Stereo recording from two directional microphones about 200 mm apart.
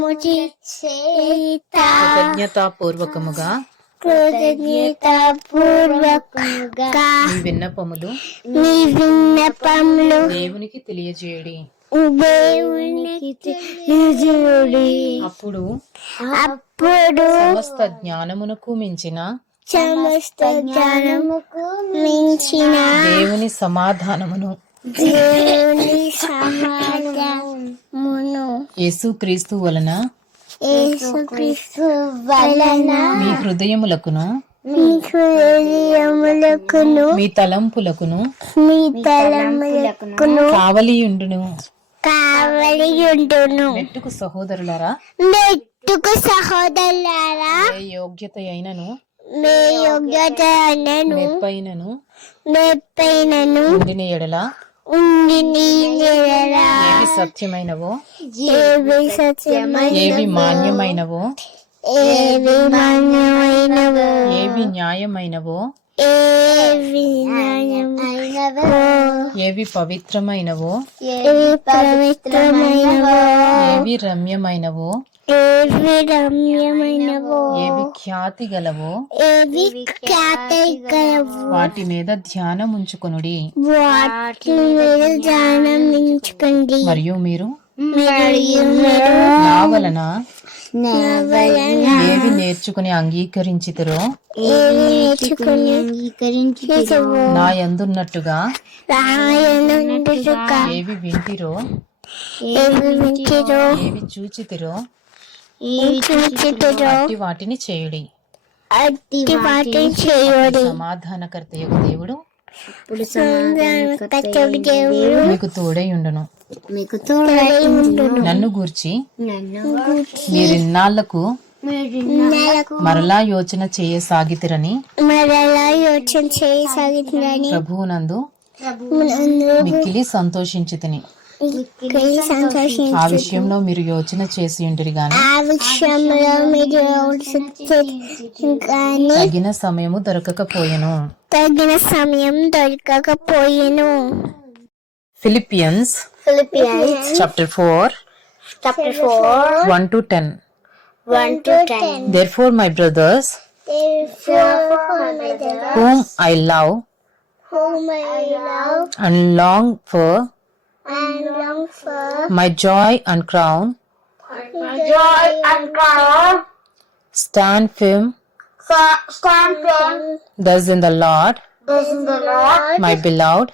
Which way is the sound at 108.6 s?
55° left (ahead or behind).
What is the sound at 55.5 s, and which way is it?
A child's voice, 55° left (ahead or behind).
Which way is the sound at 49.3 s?
50° left (ahead or behind).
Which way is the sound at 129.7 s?
30° left (ahead or behind).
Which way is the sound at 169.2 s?
15° right (ahead or behind).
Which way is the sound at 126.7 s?
40° left (ahead or behind).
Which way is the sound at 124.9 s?
55° left (ahead or behind).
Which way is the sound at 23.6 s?
Centre (ahead or behind).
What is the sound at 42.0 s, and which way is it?
Speech, 50° left (ahead or behind).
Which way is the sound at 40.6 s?
30° right (ahead or behind).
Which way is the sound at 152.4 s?
25° right (ahead or behind).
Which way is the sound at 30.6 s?
15° left (ahead or behind).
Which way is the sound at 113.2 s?
50° left (ahead or behind).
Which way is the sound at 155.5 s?
15° right (ahead or behind).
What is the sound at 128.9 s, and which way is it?
Child singing, 20° left (ahead or behind).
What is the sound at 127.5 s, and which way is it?
A woman's voice, centre (ahead or behind).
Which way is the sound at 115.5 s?
15° right (ahead or behind).